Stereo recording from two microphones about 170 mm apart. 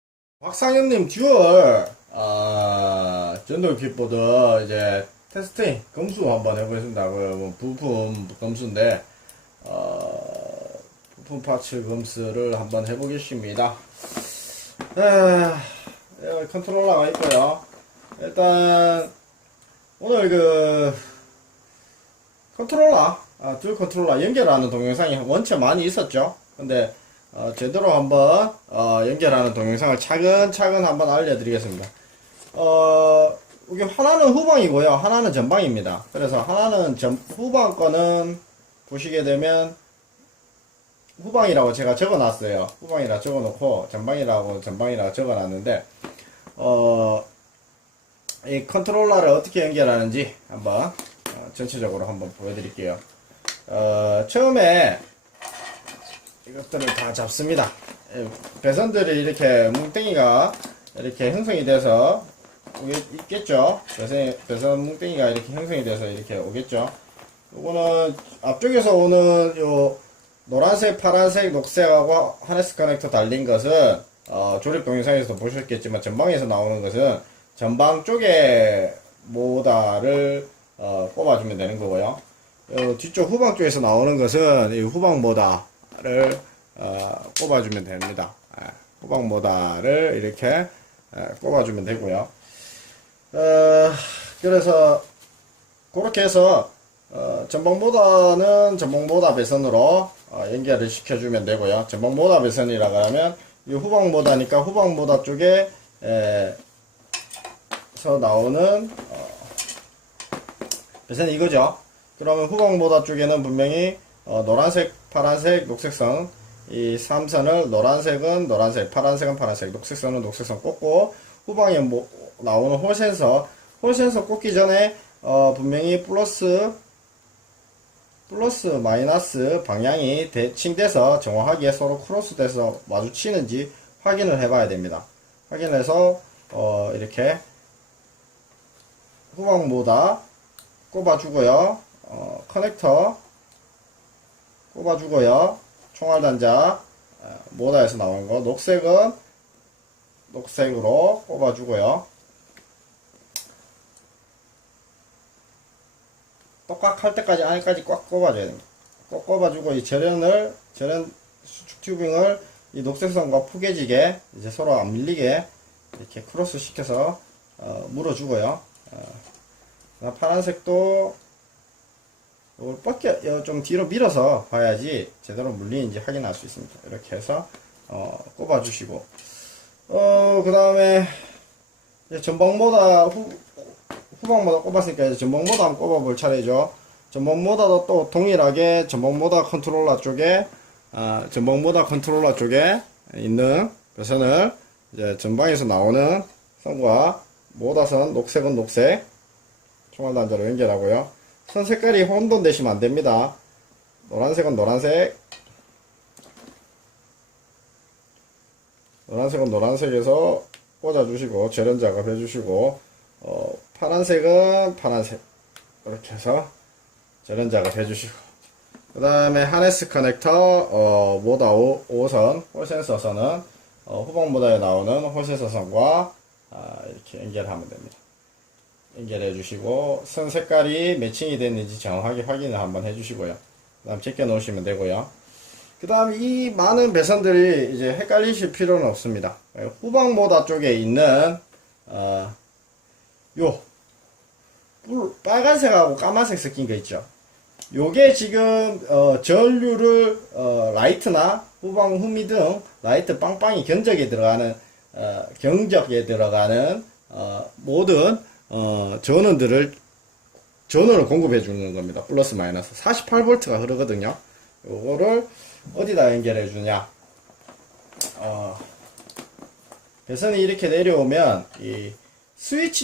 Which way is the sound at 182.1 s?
50° right (ahead or behind).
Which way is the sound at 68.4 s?
50° right (ahead or behind).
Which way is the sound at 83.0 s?
55° right (ahead or behind).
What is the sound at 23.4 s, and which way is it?
Speech, 60° right (ahead or behind).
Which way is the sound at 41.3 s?
50° right (ahead or behind).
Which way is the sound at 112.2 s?
55° right (ahead or behind).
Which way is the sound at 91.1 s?
60° right (ahead or behind).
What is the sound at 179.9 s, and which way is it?
Speech, 55° right (ahead or behind).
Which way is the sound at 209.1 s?
45° right (ahead or behind).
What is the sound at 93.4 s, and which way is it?
Speech, 55° right (ahead or behind).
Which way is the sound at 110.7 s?
55° right (ahead or behind).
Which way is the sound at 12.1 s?
60° right (ahead or behind).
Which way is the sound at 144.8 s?
50° right (ahead or behind).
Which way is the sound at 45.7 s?
55° right (ahead or behind).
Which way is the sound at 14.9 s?
55° right (ahead or behind).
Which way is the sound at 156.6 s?
50° right (ahead or behind).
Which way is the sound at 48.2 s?
55° right (ahead or behind).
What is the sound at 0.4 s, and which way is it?
Speech, 65° right (ahead or behind).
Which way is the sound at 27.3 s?
55° right (ahead or behind).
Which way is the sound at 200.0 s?
45° right (ahead or behind).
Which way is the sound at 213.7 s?
55° right (ahead or behind).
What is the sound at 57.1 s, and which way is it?
Speech, 50° right (ahead or behind).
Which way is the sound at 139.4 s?
50° right (ahead or behind).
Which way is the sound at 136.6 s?
50° right (ahead or behind).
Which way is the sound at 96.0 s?
60° right (ahead or behind).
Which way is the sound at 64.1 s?
50° right (ahead or behind).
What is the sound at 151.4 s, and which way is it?
Speech, 55° right (ahead or behind).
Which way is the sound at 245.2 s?
55° right (ahead or behind).